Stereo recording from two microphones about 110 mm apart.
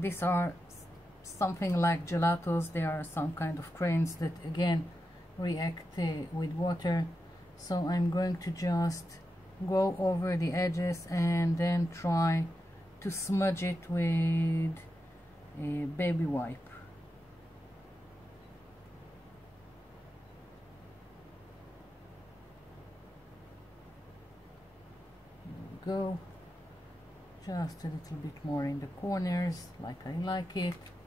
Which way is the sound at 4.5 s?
40° left (ahead or behind).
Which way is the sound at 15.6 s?
20° left (ahead or behind).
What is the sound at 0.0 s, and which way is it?
A woman's voice, 20° left (ahead or behind).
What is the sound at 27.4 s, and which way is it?
Speech, 35° left (ahead or behind).